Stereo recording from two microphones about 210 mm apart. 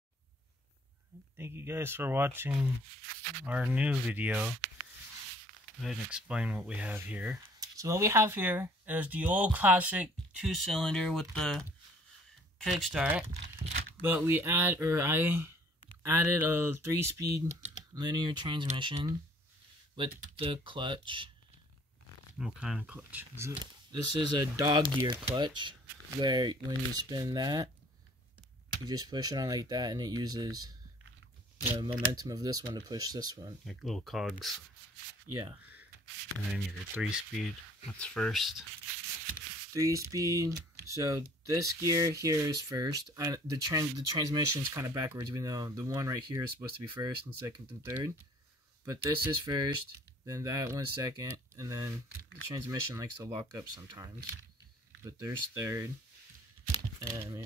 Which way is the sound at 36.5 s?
5° right (ahead or behind).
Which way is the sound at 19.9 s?
25° right (ahead or behind).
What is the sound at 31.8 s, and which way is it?
Speech, 20° right (ahead or behind).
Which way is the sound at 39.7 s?
15° right (ahead or behind).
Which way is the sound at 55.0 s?
15° right (ahead or behind).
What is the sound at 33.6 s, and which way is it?
Speech, centre (ahead or behind).